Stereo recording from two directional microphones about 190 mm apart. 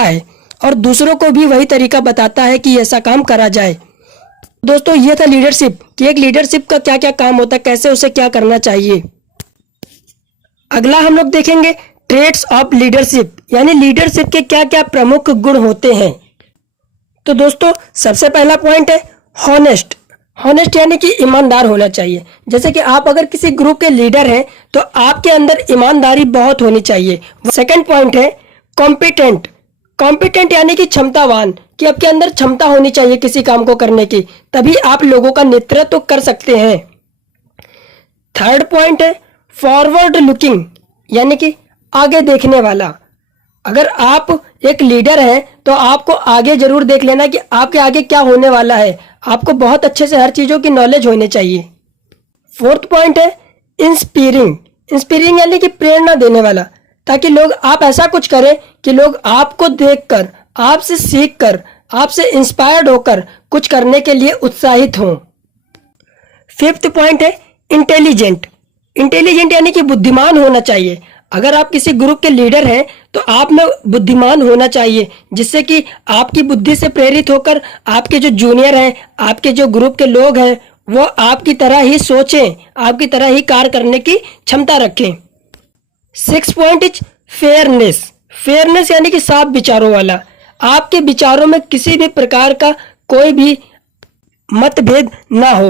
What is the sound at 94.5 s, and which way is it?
Speech, 40° right (ahead or behind).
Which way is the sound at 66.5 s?
35° right (ahead or behind).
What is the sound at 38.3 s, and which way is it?
Speech, 30° right (ahead or behind).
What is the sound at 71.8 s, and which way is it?
A woman's voice, 30° right (ahead or behind).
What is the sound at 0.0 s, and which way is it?
Speech, 55° right (ahead or behind).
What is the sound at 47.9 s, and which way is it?
A woman's voice, 20° right (ahead or behind).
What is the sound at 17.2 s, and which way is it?
A woman's voice, 30° right (ahead or behind).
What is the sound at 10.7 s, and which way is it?
Speech, 45° right (ahead or behind).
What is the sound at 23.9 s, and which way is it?
Speech, 35° right (ahead or behind).